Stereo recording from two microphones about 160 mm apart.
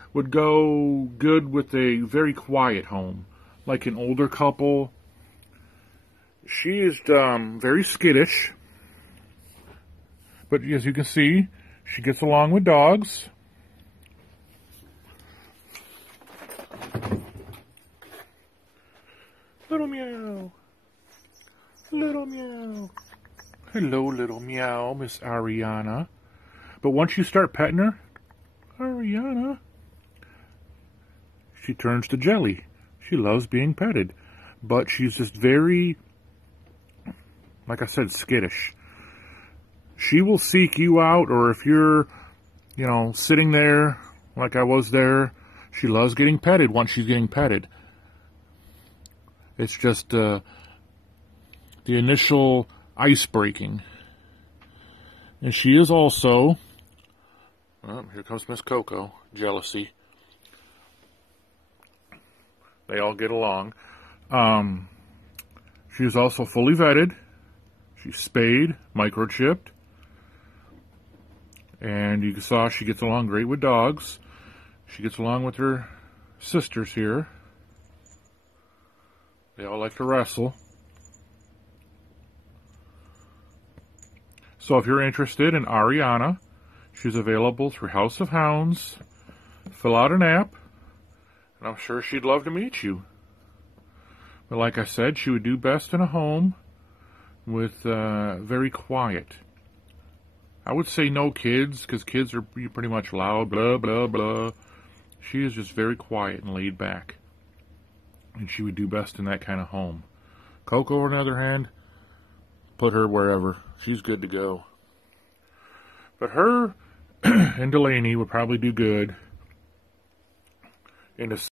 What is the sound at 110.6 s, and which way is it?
Speech, 25° left (ahead or behind).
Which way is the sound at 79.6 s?
10° left (ahead or behind).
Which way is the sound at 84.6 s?
10° left (ahead or behind).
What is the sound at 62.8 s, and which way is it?
Speech, 15° left (ahead or behind).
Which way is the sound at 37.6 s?
15° left (ahead or behind).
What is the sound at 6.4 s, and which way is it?
Speech, 15° left (ahead or behind).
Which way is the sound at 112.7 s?
35° left (ahead or behind).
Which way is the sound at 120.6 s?
10° left (ahead or behind).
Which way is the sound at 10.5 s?
10° left (ahead or behind).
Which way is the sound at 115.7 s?
10° left (ahead or behind).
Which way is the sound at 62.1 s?
15° left (ahead or behind).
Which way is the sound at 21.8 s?
20° left (ahead or behind).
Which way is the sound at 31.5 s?
15° left (ahead or behind).